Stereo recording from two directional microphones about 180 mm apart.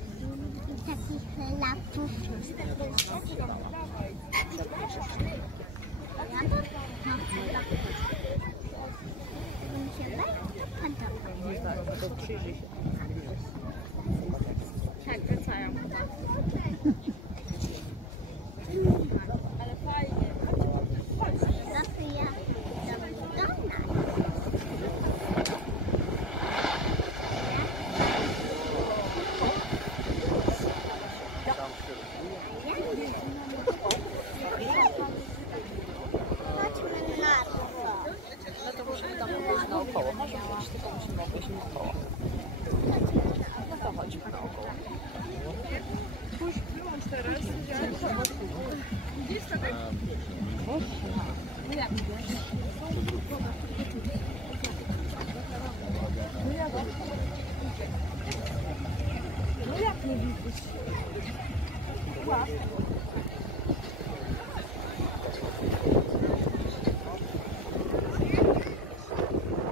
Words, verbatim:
Naokoło, może być, tylko musimy obejść naokoło. No to chodźmy naokoło. Spójrz, wyłącz teraz. Gdzie jest tak? No jak idziesz? No jak? No jak nie widzisz? Łap.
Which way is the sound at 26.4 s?
Centre (ahead or behind).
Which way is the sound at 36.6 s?
40° right (ahead or behind).